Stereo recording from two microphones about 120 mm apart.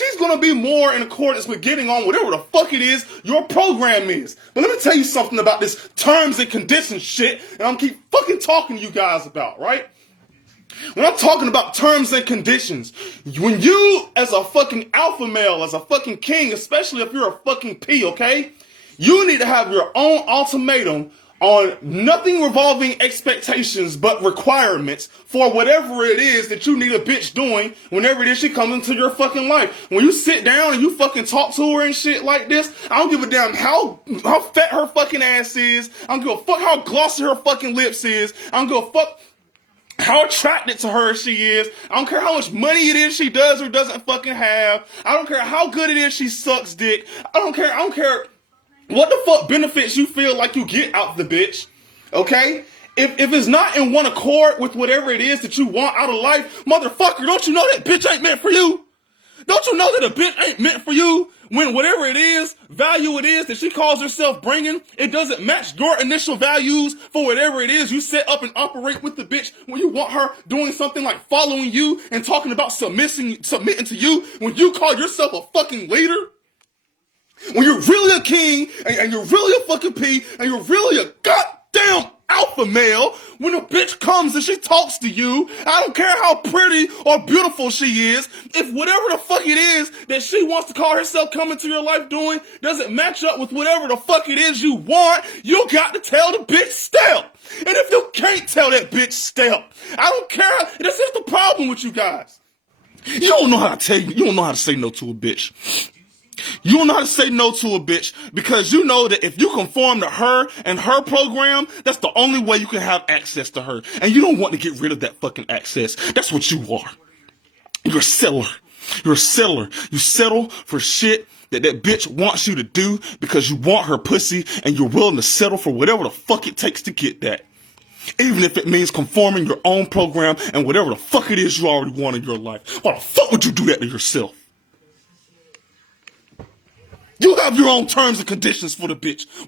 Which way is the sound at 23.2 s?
40° left (ahead or behind).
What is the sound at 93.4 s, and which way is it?
Speech, 50° left (ahead or behind).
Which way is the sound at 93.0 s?
55° left (ahead or behind).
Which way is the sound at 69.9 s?
40° left (ahead or behind).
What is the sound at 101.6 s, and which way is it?
Speech, 50° left (ahead or behind).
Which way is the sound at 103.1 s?
45° left (ahead or behind).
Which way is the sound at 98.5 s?
35° left (ahead or behind).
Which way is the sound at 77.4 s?
35° left (ahead or behind).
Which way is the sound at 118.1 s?
40° left (ahead or behind).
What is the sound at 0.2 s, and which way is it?
Speech, 35° left (ahead or behind).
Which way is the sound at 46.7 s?
35° left (ahead or behind).